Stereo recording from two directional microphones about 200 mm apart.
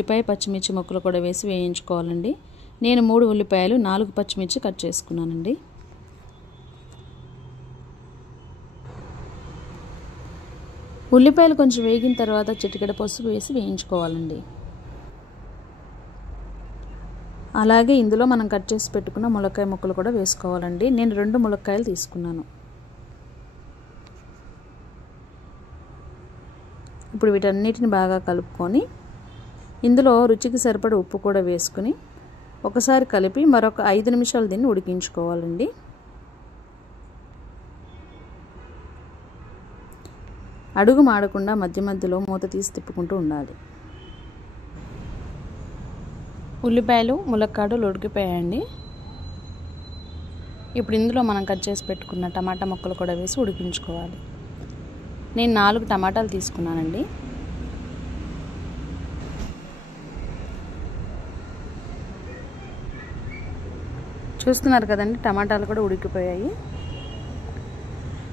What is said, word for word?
ఉల్లిపాయ పచ్చిమిర్చి ముక్కలు కూడా వేసి వేయించుకోవాలండి. నేను మూడు ఉల్లిపాయలు నాలుగు పచ్చిమిర్చి కట్ చేసుకున్నానండి. ఉల్లిపాయలు కొంచెం వేగిన తర్వాత చిటికెడ పసుపు వేసి వేయించుకోవాలండి. అలాగే ఇందులో మనం కట్ చేసి పెట్టుకున్న ములక్కాయ ముక్కలు కూడా వేసుకోవాలండి. నేను రెండు ములక్కాయలు తీసుకున్నాను. ఇప్పుడు వీటన్నిటిని బాగా కలుపుకొని ఇందులో రుచికి సరిపడ ఉప్పు కూడా వేసుకుని ఒకసారి కలిపి మరొక ఐదు నిమిషాలు దీన్ని ఉడికించుకోవాలండి. అడుగు మాడకుండా మధ్య మధ్యలో మూత తీసి తిప్పుకుంటూ ఉండాలి. ఉల్లిపాయలు ములక్కాడలు ఉడికిపోయాయండి. ఇప్పుడు ఇందులో మనం కట్ చేసి పెట్టుకున్న టమాటా ముక్కలు కూడా వేసి ఉడికించుకోవాలి. నేను నాలుగు టమాటాలు తీసుకున్నానండి. చూస్తున్నారు కదండి, టమాటాలు కూడా ఉడికిపోయాయి.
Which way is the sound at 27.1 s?
25° left (ahead or behind).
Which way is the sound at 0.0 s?
30° left (ahead or behind).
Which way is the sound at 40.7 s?
20° left (ahead or behind).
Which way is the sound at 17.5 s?
30° left (ahead or behind).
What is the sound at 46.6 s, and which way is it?
A woman's voice, centre (ahead or behind).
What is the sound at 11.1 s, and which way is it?
A woman's voice, 35° left (ahead or behind).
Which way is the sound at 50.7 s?
5° left (ahead or behind).